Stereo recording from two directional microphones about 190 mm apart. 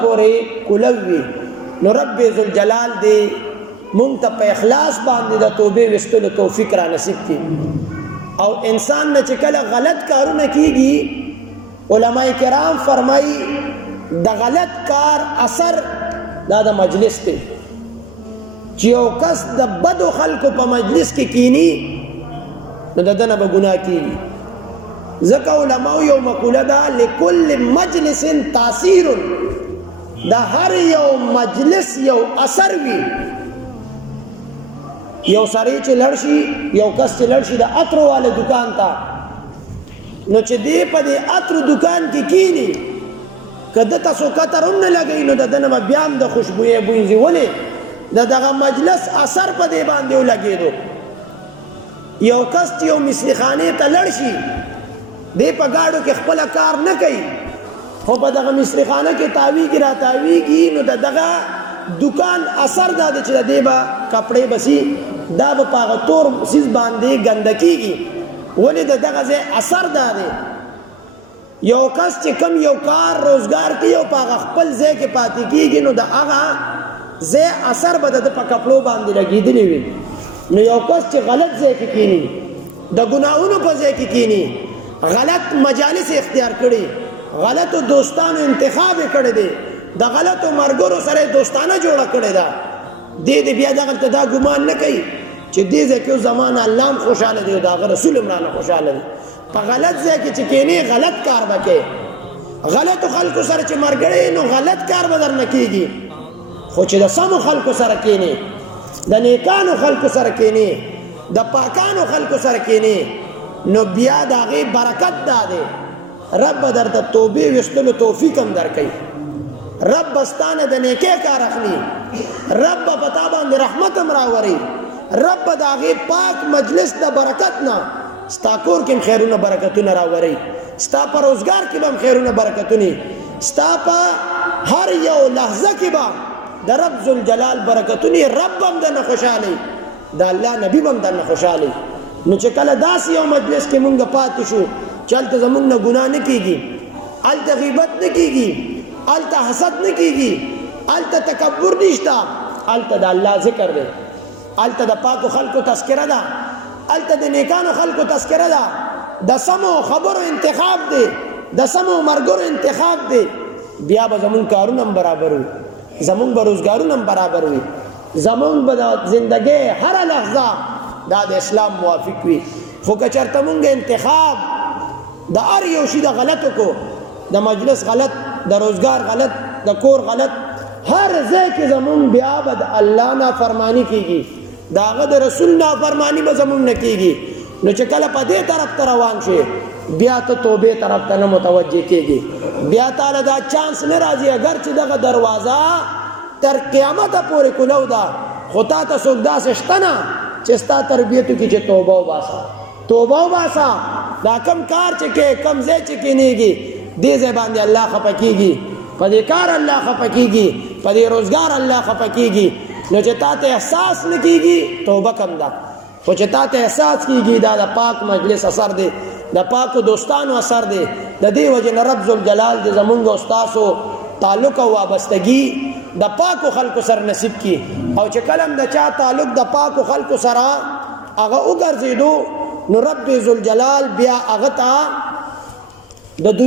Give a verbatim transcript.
پورې کولوي. نو رب ذوالجلال دې مونږ ته په اخلاص باندې د توبې وستلو توفیق را نصیب کړي. او انسان نه چې کله غلط کارونه کیږي، علماء کرام فرمایي د غلط کار اثر دا د مجلس دی. چې یو کس د بدو خلکو په مجلس کې کینی نو د دنه به ګناه کیږي. ځکه علماء یو مقوله ده لکل مجلس تاثیر، د هر یو مجلس یو اثر وي. یو سړی چې لړ شي، یو کس چې لړ شي د عطرو والا دکان ته، نو چې دی په دې عطرو دکان کې کینی که ده ته څوک عطر هم نه لګوي نو د ده نه به بیا هم د خوشبویۍ بوی ځي. ولې د دغه مجلس اثر په دې باندې ولګېدو. یو کس چې یو مثلي خانې ته لړ شي، دی په ګاډو کې خپله کار نه کوي خو په دغه مثلي خانه کې تاویږي را تاویږي، نو د دغه دکان اثر دا دی چې د دې به کپړې بسي دا به په هغه تور څیز باندې ګنده کېږي. ولې د دغه ځای اثر دا دی. یو کس چې کم یو کار روزګار کوي او په هغه خپل ځای کې پاتې کېږي نو د هغه ځای اثر به د ده په کپړو باندې لګېدلی وي. نو یو کس چې غلط ځای کې کینی، د ګناهونو په ځای کې کینی، غلط مجالس اختیار کړي، غلطو دوستانو انتخاب یې کړی دی، د غلطو ملګرو سره دوستانه جوړه کړې ده، دې دې بیا دغلته دا ګمان نه کوي چې دې ځای کې زمانه الله هم خوشحاله دی او د هغه رسول هم رانه خوشحاله دی. په غلط ځای کې چې کینې غلط کار به کوې، غلطو خلکو سره چې ملګری نو غلط کار به درنه کېږي. خو چې د سمو خلکو سره کینې، د نیکانو خلکو سره کینې، د پاکانو خلکو سره کینې، نو بیا د هغې برکت دا دی رب به درته توبې ویستلو توفیق هم درکوي. رب به ستانه د نیکۍ کار اخلي، رب به په تا باندې رحمت هم راوري، رب به د هغې پاک مجلس د برکت نه ستا کور کې هم خیرونه برکتونه راوري، ستا په روزګار کې به هم خیرونه برکتونه، ستا په هر یو لحظه کې به د رب ذوالجلال برکتونه، رب هم درنه خوشحالي، د الله نبی هم درنه خوشحالي. نو چې کله داسې یو مجلس کې مونږ پاتې شو چې هلته زمونږ نه ګناه نه کېږي، هلته غیبت نه کېږي، هلته حسد نه کېږي، هلته تکبر نشته، هلته د الله ذکر دی، هلته د پاکو خلکو تذکره ده، هلته د نیکانو خلکو تذکره ده، د سمو خبرو انتخاب دی، د سمو ملګرو انتخاب دی. بیا به زمونږ کارونه هم برابر وي، زمونږ به روزګارونه هم برابر وي، زمونږ به د زندګۍ هره لحظه دا د اسلام موافق وي. خو که چېرته مونږ انتخاب د هر یو شي د غلطو کو، د مجلس غلط، د روزګار غلط، د کور غلط، هر ځای کې زمونږ بیا به د الله نافرماني کېږي، د هغه د رسول نافرماني به زمونږ نه کېږي. نو چې کله په دې طرف ته روان شي بیا ته توبې طرف ته نه متوجه کېږي، بیا تاله دا چانس نه راځي. اگر چې دغه دروازه تر قیامته پورې کولو ده، خو تا ته څوک داسې شته نه چې ستا تربیتو کې چې توبه وباسه، توبه وباسه. دا کم کار چې کې کم ځای چې کېنېږي دې ځای باندې الله خفه کېږي، په دې کار الله خفه کېږي، په دې روزګار الله خفه کېږي. نو چې تا ته احساس نه کېږي توبه کم ده، خو چې تا ته احساس کېږي دا د پاک مجلس اثر دی، د پاکو دوستانو اثر دی. د دې وجې نه رب ذوالجلال د زمونږ او ستاسو تعلق او وابستګي د پاکو خلکو سره نصیب کی. او چې کله هم د چا تعلق د پاکو خلکو سره هغه وګرځېدو نو رب ذوالجلال بیا هغه ته د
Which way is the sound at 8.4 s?
35° right (ahead or behind).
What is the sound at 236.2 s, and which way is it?
Speech, 25° right (ahead or behind).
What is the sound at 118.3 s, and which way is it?
A man's voice, 40° right (ahead or behind).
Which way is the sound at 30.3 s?
35° right (ahead or behind).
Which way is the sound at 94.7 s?
40° right (ahead or behind).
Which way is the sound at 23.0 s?
40° right (ahead or behind).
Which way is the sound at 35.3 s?
35° right (ahead or behind).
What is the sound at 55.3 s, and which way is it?
A man's voice, 45° right (ahead or behind).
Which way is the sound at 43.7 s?
40° right (ahead or behind).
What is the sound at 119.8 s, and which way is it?
A man's voice, 45° right (ahead or behind).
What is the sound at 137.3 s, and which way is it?
A man's voice, 40° right (ahead or behind).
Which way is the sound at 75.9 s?
90° right.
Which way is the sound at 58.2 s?
30° right (ahead or behind).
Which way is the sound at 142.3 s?
35° right (ahead or behind).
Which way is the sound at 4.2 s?
35° right (ahead or behind).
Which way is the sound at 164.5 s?
40° right (ahead or behind).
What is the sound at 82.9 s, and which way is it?
A man's voice, 45° right (ahead or behind).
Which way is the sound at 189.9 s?
30° right (ahead or behind).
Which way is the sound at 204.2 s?
40° right (ahead or behind).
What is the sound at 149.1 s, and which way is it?
A man's voice, 40° right (ahead or behind).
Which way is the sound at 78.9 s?
30° right (ahead or behind).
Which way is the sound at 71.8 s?
40° right (ahead or behind).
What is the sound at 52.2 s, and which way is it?
A man's voice, 40° right (ahead or behind).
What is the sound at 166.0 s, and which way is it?
A man's voice, 35° right (ahead or behind).